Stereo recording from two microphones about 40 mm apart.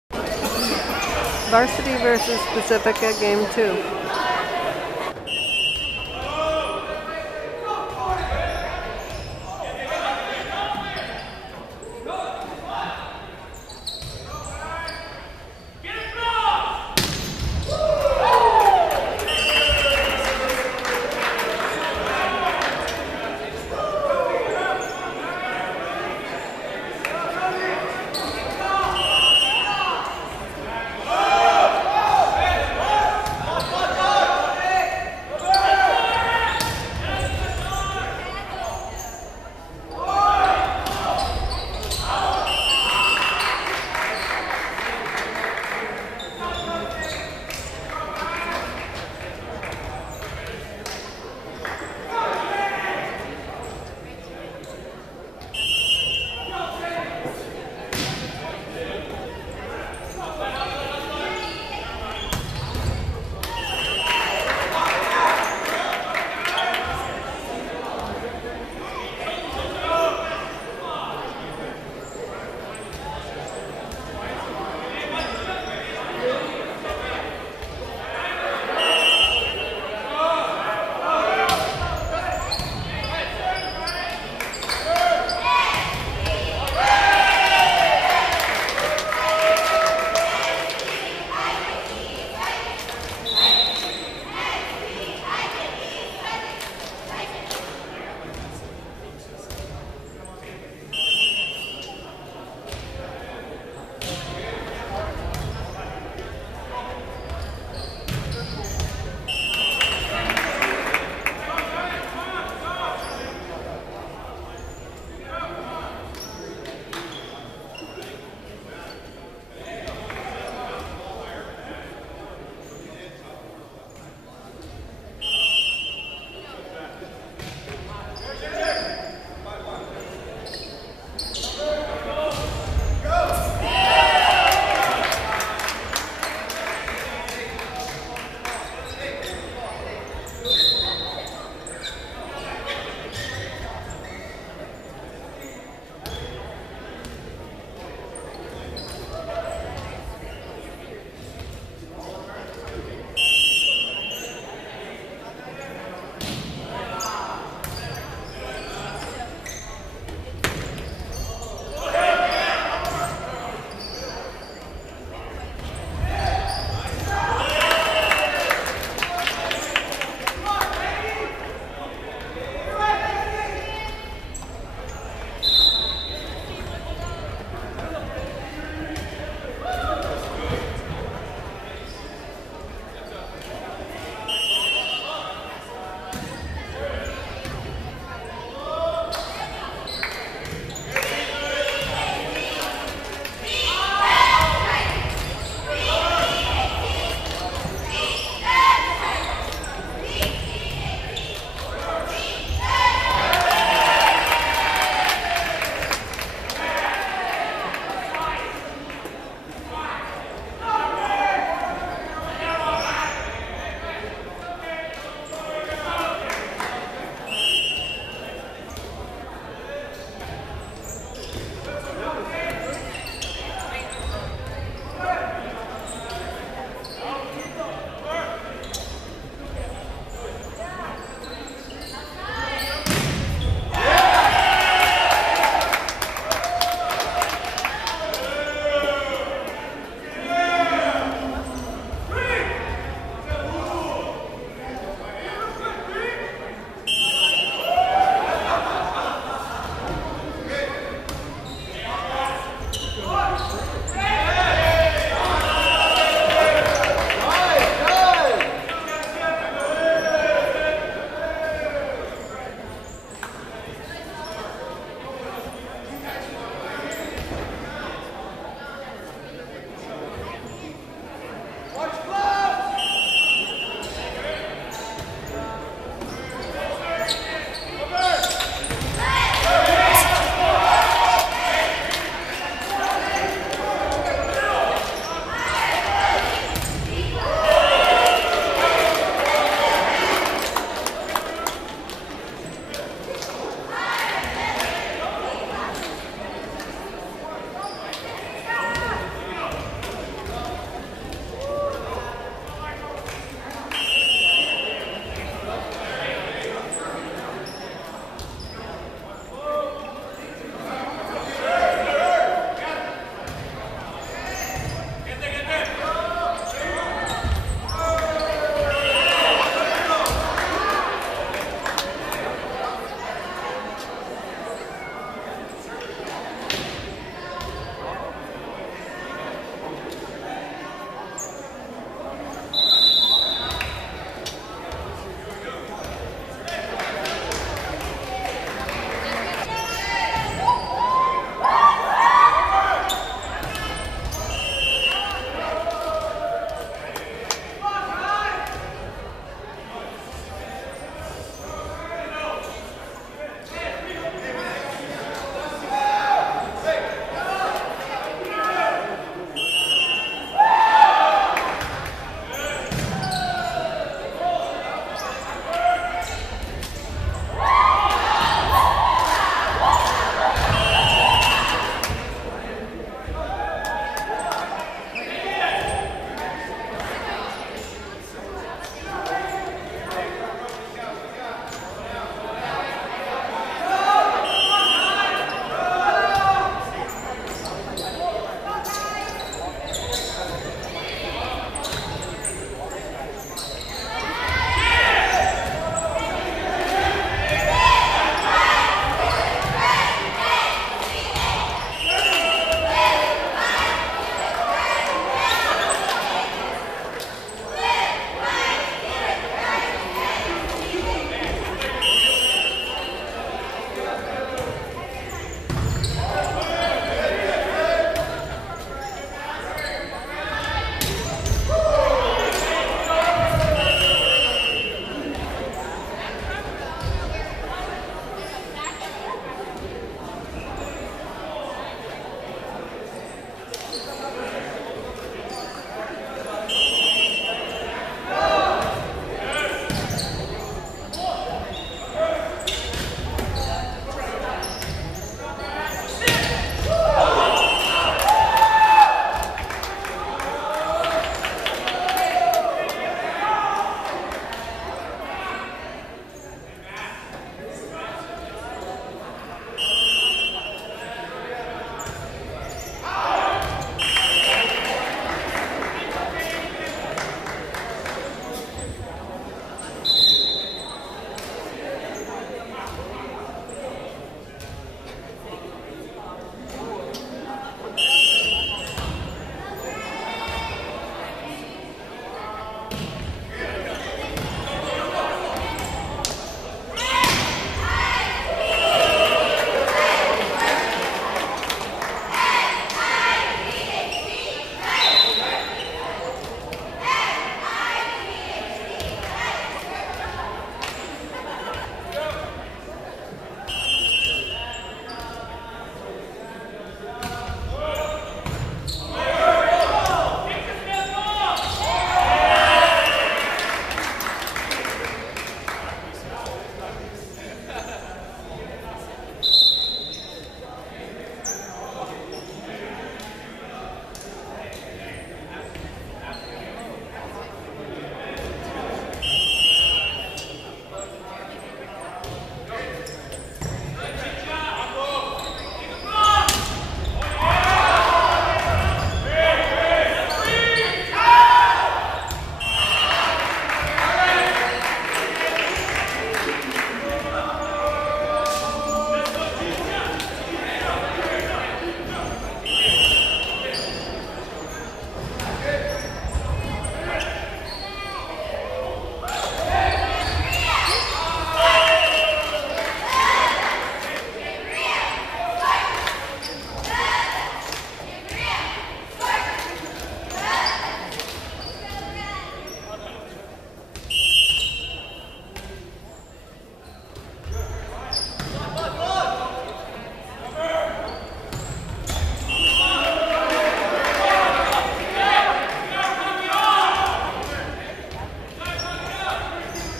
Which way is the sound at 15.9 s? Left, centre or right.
Centre.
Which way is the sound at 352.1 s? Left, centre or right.
Centre.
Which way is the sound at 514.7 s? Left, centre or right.
Centre.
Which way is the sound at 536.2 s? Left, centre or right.
Centre.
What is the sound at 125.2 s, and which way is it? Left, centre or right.
Fire alarm, centre.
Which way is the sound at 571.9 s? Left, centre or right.
Centre.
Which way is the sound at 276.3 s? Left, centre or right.
Centre.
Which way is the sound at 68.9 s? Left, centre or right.
Centre.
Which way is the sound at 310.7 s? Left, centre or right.
Centre.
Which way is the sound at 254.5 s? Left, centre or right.
Centre.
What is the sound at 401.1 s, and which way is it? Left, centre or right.
Basketball bounce, centre.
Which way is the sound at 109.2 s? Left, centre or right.
Centre.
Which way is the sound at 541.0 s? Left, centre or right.
Centre.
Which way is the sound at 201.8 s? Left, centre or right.
Centre.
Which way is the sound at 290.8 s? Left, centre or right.
Left.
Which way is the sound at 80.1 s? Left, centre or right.
Centre.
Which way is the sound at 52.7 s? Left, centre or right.
Left.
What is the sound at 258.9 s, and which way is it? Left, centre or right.
Basketball bounce, centre.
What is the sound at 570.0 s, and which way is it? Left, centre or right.
Basketball bounce, centre.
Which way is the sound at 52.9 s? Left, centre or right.
Centre.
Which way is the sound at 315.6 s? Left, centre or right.
Centre.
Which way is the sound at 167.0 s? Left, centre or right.
Centre.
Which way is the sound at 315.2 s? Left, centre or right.
Centre.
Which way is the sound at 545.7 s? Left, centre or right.
Centre.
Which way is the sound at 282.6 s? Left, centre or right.
Centre.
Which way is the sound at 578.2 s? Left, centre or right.
Centre.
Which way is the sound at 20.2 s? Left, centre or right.
Centre.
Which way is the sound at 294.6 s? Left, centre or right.
Centre.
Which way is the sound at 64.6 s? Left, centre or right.
Centre.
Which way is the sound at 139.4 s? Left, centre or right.
Centre.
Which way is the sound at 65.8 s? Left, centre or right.
Centre.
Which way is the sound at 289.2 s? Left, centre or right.
Centre.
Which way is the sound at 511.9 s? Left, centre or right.
Centre.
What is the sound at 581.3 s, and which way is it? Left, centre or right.
Vehicle, centre.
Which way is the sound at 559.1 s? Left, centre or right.
Centre.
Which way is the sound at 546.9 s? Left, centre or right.
Centre.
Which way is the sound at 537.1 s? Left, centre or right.
Centre.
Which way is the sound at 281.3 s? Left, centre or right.
Centre.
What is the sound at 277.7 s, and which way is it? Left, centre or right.
Basketball bounce, centre.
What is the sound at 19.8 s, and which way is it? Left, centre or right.
Music, centre.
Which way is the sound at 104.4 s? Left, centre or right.
Centre.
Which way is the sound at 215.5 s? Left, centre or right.
Centre.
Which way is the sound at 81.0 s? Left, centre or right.
Centre.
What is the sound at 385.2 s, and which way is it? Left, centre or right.
Basketball bounce, centre.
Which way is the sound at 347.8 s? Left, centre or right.
Centre.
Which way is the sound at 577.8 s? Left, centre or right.
Left.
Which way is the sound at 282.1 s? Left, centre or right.
Centre.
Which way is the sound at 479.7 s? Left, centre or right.
Centre.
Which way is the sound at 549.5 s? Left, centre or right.
Centre.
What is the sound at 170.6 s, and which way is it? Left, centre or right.
Basketball bounce, centre.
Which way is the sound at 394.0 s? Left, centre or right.
Centre.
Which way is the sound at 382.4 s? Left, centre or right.
Centre.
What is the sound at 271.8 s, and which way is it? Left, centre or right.
Basketball bounce, centre.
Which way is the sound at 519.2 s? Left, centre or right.
Centre.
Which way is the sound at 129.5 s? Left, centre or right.
Centre.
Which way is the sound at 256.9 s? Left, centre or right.
Centre.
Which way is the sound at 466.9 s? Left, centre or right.
Centre.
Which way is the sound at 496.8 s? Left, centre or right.
Centre.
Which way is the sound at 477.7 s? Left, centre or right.
Centre.